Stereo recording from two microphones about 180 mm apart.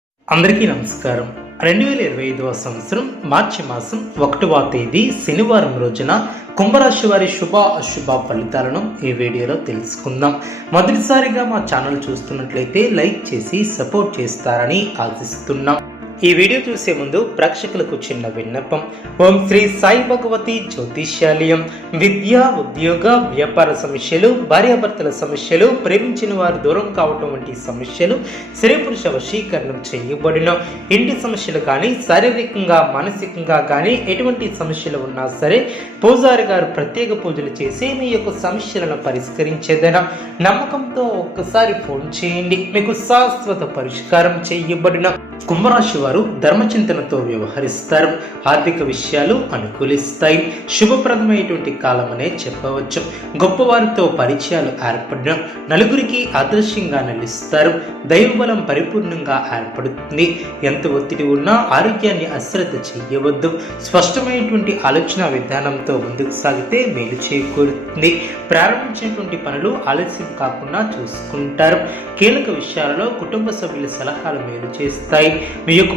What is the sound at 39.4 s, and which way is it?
Speech, 5° right (ahead or behind).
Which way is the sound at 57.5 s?
5° right (ahead or behind).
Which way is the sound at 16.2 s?
Centre (ahead or behind).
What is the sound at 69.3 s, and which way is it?
Speech, 10° right (ahead or behind).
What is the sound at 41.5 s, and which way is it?
Speech, 5° right (ahead or behind).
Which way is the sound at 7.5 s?
25° right (ahead or behind).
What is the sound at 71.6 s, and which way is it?
Speech, 10° right (ahead or behind).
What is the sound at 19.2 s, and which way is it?
Speech, 5° right (ahead or behind).